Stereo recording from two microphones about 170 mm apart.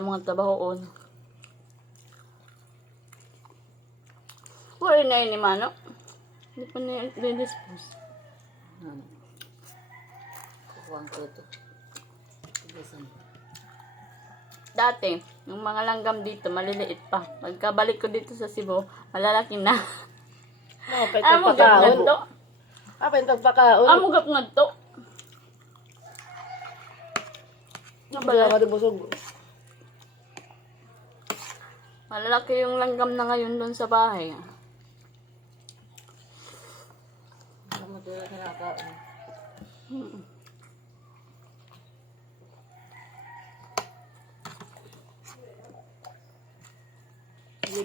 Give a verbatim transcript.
mga trabahoon. Wala na yun ni Mano. Hindi pa na yung dispose. Hmm. Kukuhaan ko ito. Tigasan. Dati, yung mga langgam dito, maliliit pa. Pagkabalik ko dito sa Cebu, malalaki na. No, Amugap nga to. Apa yung pagpakaon? Amugap nga to. Nabala. Malalaki yung langgam na ngayon doon sa bahay. Alam mo doon na kinakaon. Hmm.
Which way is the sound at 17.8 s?
15° left (ahead or behind).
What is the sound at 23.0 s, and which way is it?
A woman's voice, 70° left (ahead or behind).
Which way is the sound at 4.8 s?
15° left (ahead or behind).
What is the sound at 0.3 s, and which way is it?
Speech, 5° left (ahead or behind).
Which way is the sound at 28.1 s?
15° left (ahead or behind).